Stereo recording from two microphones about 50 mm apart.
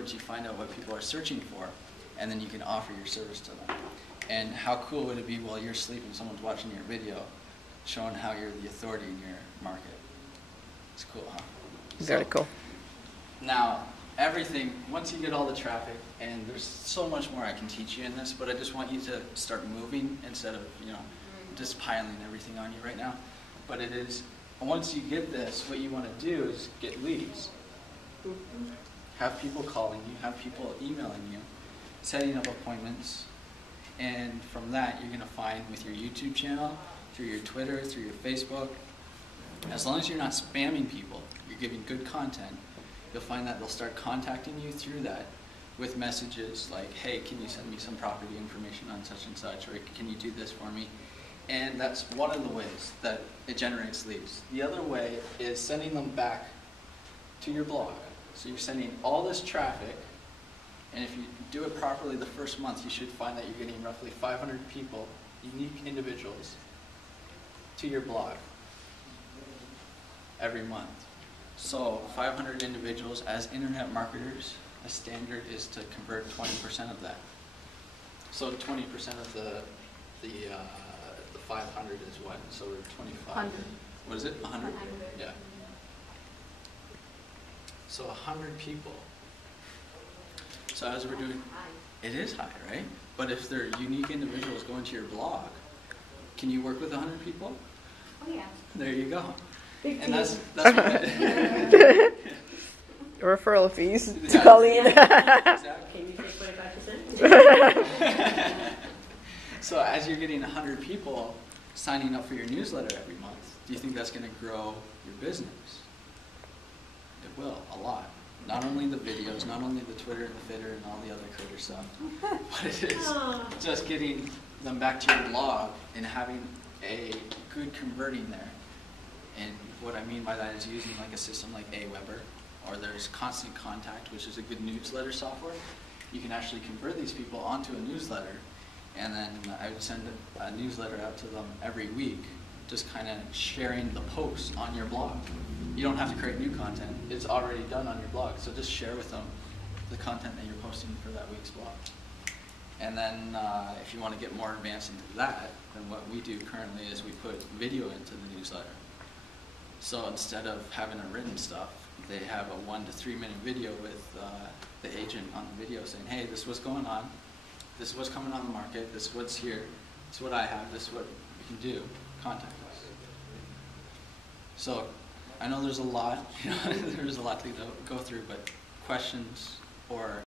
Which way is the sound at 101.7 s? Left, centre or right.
Right.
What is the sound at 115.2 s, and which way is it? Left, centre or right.
Speech, centre.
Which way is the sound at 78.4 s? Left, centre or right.
Centre.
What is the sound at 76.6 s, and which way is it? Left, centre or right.
Speech, centre.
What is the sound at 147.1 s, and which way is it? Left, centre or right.
A man's voice, centre.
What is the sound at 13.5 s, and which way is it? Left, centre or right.
A man's voice, centre.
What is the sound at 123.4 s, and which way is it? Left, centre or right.
A man's voice, centre.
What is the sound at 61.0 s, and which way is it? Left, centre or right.
Speech, centre.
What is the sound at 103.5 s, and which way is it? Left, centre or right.
Speech, right.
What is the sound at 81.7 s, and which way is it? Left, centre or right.
Speech, centre.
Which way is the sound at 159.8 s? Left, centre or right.
Centre.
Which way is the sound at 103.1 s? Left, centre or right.
Right.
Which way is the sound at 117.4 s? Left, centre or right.
Centre.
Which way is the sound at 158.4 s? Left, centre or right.
Centre.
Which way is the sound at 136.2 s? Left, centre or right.
Centre.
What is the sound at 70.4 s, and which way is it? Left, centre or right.
Speech, centre.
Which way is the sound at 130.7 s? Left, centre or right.
Right.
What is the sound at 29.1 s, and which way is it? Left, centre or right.
Speech, centre.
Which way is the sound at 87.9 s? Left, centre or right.
Centre.